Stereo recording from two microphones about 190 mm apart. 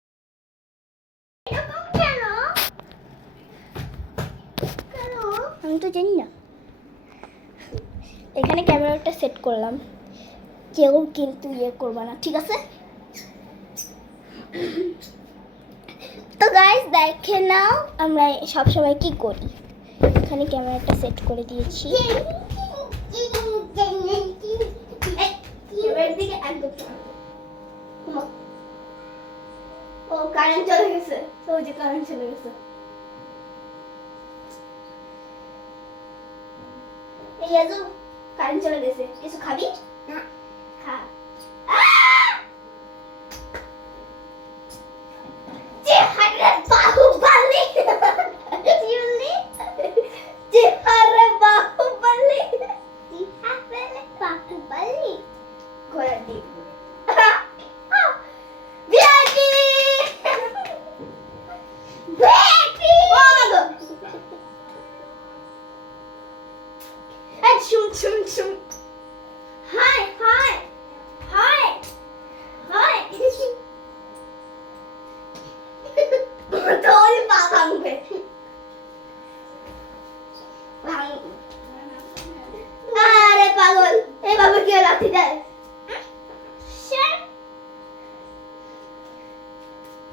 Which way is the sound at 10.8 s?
25° right (ahead or behind).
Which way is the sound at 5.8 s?
45° right (ahead or behind).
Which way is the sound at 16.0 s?
10° right (ahead or behind).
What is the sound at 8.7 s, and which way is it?
A child's voice, 25° right (ahead or behind).